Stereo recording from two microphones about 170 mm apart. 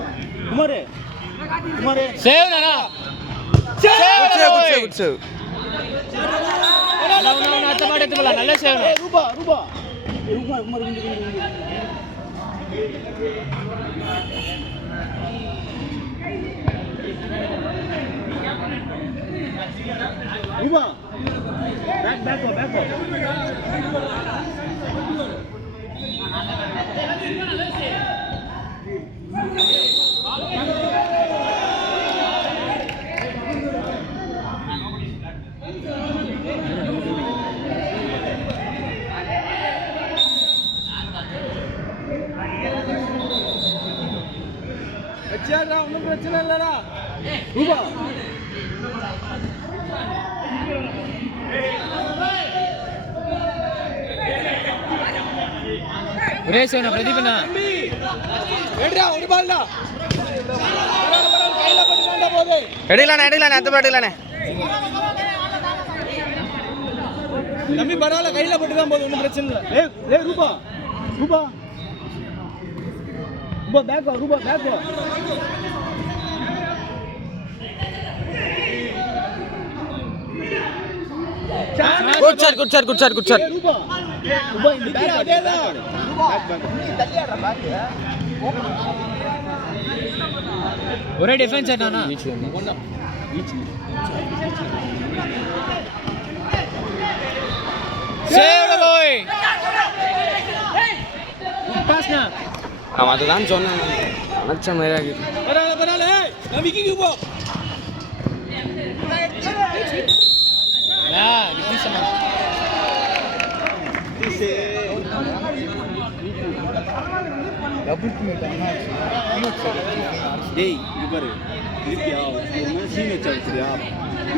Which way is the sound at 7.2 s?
35° left (ahead or behind).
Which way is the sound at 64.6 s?
90° left.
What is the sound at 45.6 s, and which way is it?
A man's voice, 75° left (ahead or behind).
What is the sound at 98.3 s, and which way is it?
A man's voice, 90° left.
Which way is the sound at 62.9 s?
15° left (ahead or behind).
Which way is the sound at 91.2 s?
90° left.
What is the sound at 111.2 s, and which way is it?
Basketball bounce, 60° left (ahead or behind).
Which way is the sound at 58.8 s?
65° left (ahead or behind).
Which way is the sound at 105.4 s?
85° left.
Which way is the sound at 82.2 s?
40° left (ahead or behind).